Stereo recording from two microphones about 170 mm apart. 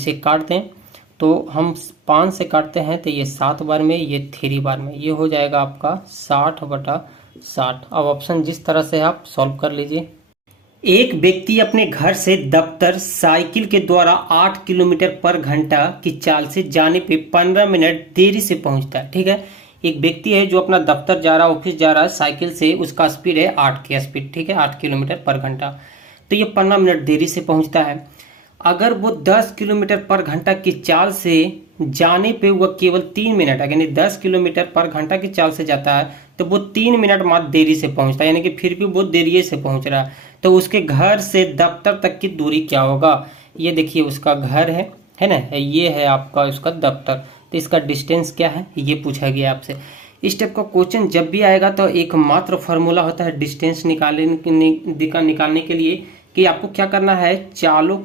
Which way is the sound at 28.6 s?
60° right (ahead or behind).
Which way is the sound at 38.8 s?
60° right (ahead or behind).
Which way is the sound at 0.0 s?
35° right (ahead or behind).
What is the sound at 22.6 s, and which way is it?
Speech, 45° right (ahead or behind).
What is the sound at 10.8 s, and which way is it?
Speech, 65° right (ahead or behind).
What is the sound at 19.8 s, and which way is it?
Speech, 40° right (ahead or behind).